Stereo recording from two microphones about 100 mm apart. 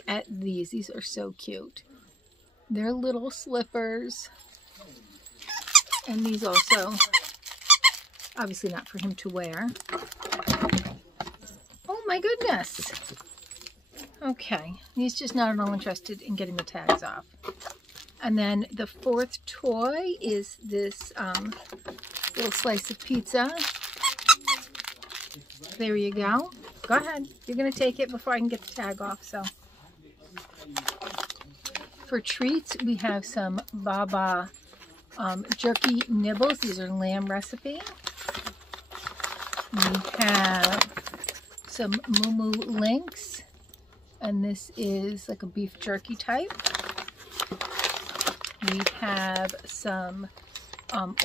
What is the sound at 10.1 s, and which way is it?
Sewing machine, 25° right (ahead or behind).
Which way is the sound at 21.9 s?
20° right (ahead or behind).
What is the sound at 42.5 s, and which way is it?
Speech, 30° right (ahead or behind).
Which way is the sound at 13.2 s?
10° right (ahead or behind).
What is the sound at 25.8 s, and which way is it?
Speech, centre (ahead or behind).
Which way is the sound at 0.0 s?
5° left (ahead or behind).